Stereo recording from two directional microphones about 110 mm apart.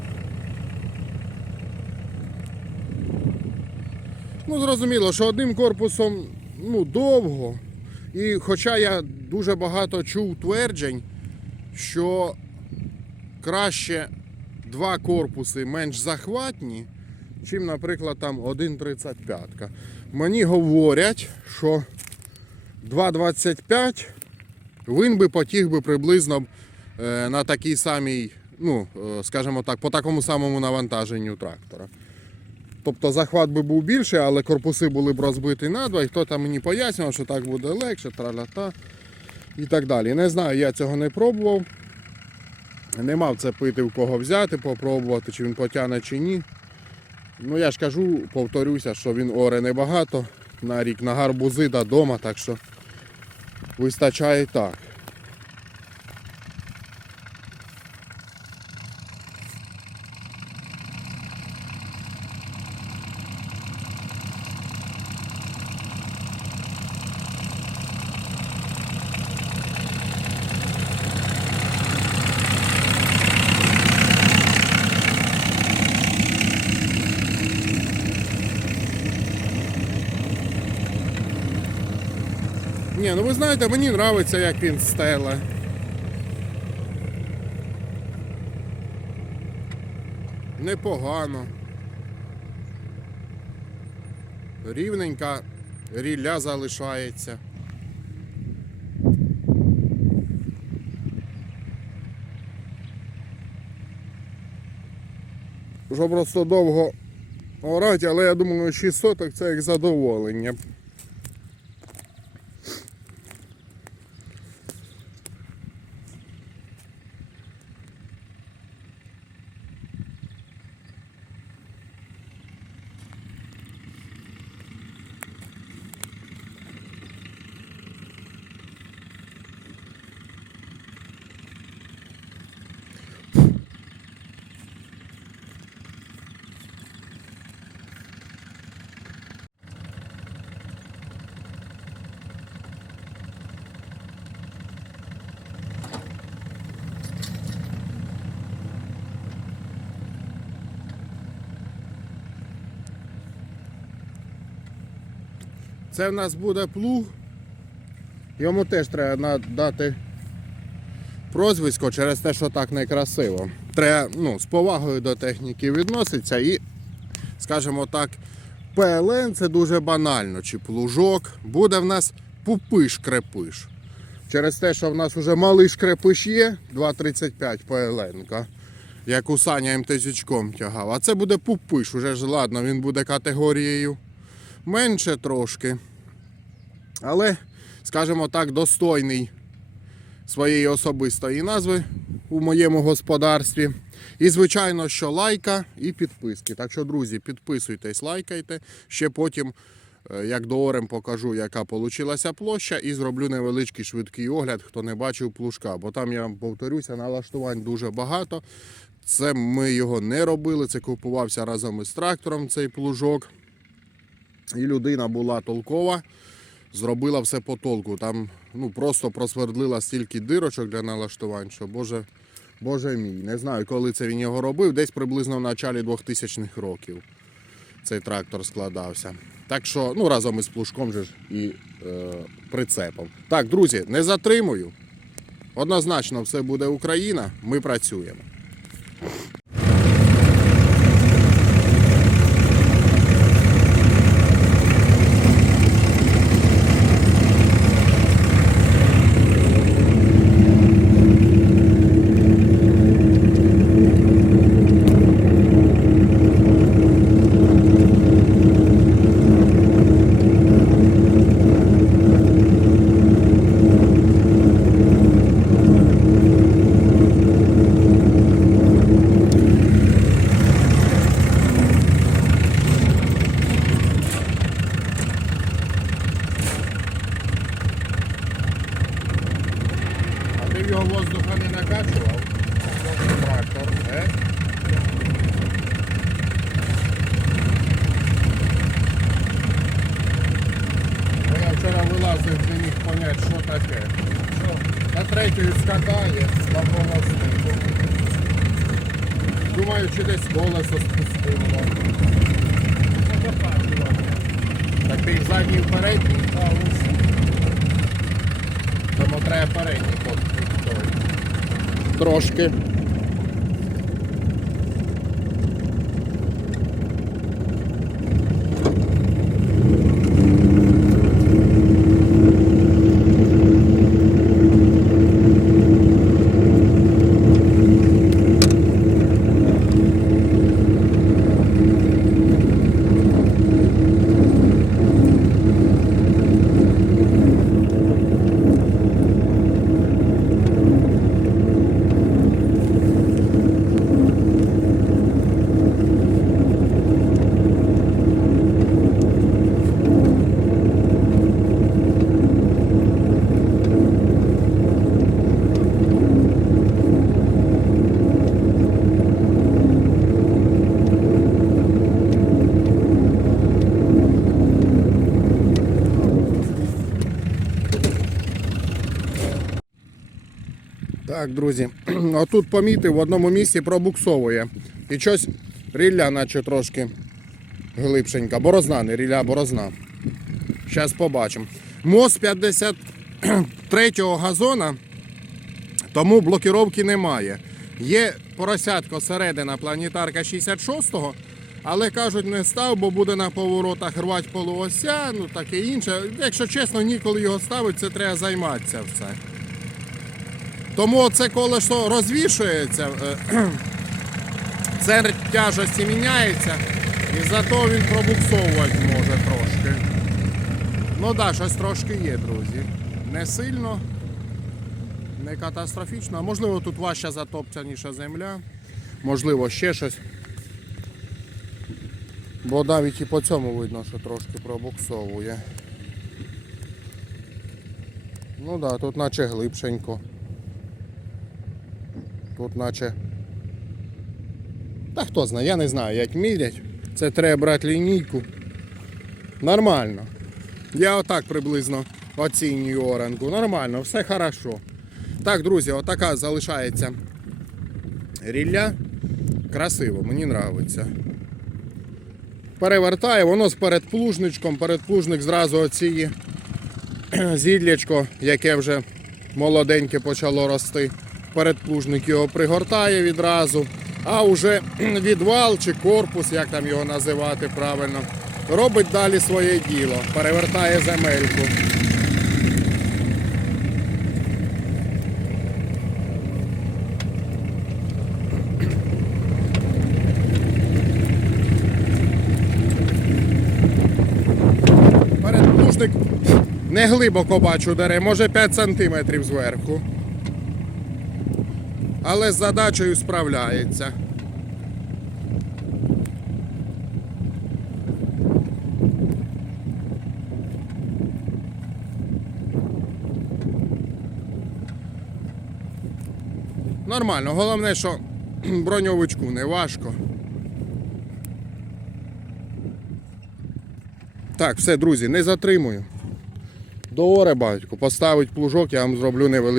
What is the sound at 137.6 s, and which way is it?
Vehicle, 5° left (ahead or behind).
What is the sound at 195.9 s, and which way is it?
Speech, 30° left (ahead or behind).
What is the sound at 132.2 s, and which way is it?
Vehicle, 25° left (ahead or behind).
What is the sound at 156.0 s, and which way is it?
Speech, 5° right (ahead or behind).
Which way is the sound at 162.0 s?
20° right (ahead or behind).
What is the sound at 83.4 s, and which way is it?
Speech, 5° right (ahead or behind).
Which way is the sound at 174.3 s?
35° left (ahead or behind).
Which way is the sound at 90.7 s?
5° right (ahead or behind).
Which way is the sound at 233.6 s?
5° left (ahead or behind).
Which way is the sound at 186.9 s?
25° left (ahead or behind).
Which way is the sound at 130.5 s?
15° left (ahead or behind).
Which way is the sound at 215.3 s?
10° left (ahead or behind).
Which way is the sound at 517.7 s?
5° left (ahead or behind).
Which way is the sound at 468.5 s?
5° right (ahead or behind).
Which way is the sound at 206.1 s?
20° left (ahead or behind).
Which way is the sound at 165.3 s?
Centre (ahead or behind).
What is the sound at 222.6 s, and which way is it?
Speech, 30° left (ahead or behind).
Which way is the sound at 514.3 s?
Centre (ahead or behind).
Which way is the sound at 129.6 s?
30° left (ahead or behind).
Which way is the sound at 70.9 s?
50° left (ahead or behind).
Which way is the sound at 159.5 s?
45° left (ahead or behind).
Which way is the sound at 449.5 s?
Centre (ahead or behind).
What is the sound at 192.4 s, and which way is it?
Speech, 10° right (ahead or behind).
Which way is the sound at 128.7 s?
Centre (ahead or behind).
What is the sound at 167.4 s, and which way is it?
Speech, 5° right (ahead or behind).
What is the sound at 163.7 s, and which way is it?
Speech, centre (ahead or behind).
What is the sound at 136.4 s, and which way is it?
Vehicle, 35° left (ahead or behind).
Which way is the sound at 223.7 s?
10° left (ahead or behind).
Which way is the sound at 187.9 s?
10° left (ahead or behind).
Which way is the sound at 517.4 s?
15° left (ahead or behind).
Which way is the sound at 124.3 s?
Centre (ahead or behind).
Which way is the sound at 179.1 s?
5° left (ahead or behind).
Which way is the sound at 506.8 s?
10° left (ahead or behind).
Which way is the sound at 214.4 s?
35° left (ahead or behind).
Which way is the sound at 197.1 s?
10° left (ahead or behind).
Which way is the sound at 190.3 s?
5° left (ahead or behind).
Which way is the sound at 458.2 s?
5° left (ahead or behind).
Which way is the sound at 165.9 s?
25° left (ahead or behind).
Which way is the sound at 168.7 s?
30° left (ahead or behind).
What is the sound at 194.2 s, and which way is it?
Speech, centre (ahead or behind).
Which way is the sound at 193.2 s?
10° left (ahead or behind).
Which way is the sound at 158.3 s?
35° left (ahead or behind).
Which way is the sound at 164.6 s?
15° right (ahead or behind).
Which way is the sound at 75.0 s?
35° right (ahead or behind).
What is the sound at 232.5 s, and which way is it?
Speech, 15° left (ahead or behind).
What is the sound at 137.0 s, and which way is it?
Vehicle, 20° left (ahead or behind).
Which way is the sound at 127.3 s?
15° right (ahead or behind).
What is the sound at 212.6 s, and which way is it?
Speech, centre (ahead or behind).